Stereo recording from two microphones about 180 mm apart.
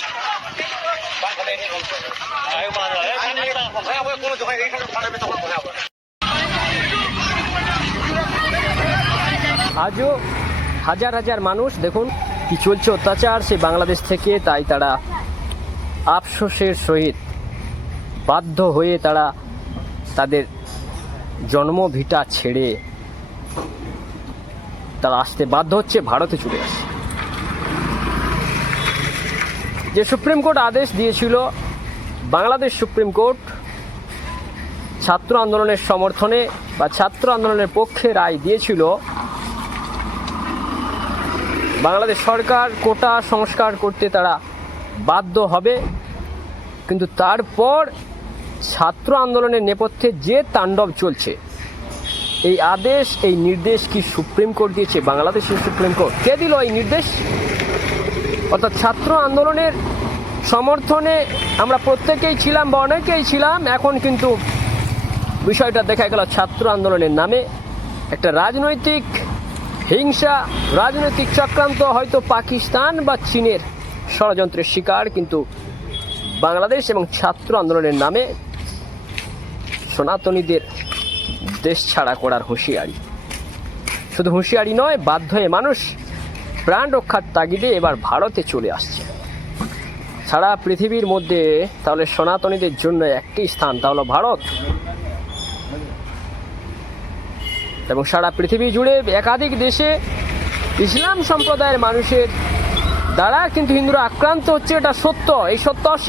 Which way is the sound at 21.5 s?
15° right (ahead or behind).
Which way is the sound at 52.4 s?
15° right (ahead or behind).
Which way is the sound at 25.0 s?
15° right (ahead or behind).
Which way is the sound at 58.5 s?
15° right (ahead or behind).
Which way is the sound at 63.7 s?
15° right (ahead or behind).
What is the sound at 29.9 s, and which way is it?
Speech, 15° right (ahead or behind).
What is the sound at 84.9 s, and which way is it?
Speech, 15° right (ahead or behind).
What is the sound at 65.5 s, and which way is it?
Speech, 15° right (ahead or behind).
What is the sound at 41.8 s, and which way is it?
Speech, 15° right (ahead or behind).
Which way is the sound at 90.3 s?
15° right (ahead or behind).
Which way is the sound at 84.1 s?
15° right (ahead or behind).